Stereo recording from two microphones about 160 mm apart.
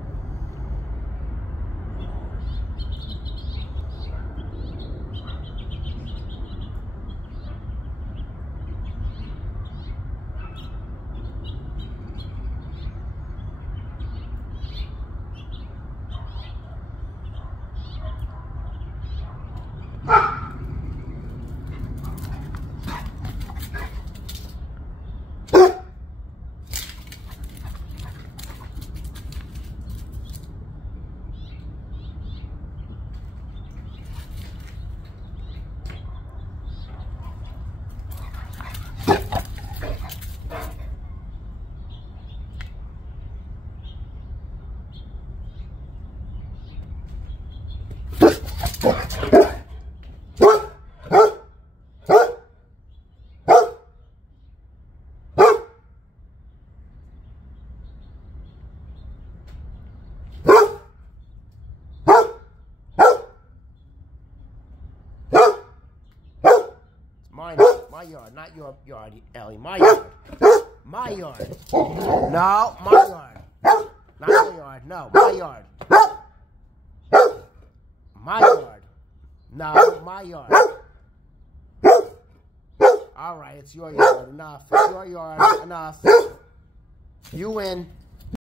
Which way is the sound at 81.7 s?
15° left (ahead or behind).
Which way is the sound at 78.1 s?
10° left (ahead or behind).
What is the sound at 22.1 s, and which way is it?
Dog, centre (ahead or behind).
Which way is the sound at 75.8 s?
30° right (ahead or behind).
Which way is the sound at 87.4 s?
5° left (ahead or behind).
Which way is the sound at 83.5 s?
30° left (ahead or behind).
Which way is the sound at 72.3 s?
Centre (ahead or behind).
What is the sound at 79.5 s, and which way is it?
Speech, 5° left (ahead or behind).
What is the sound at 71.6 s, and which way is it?
Speech, 35° right (ahead or behind).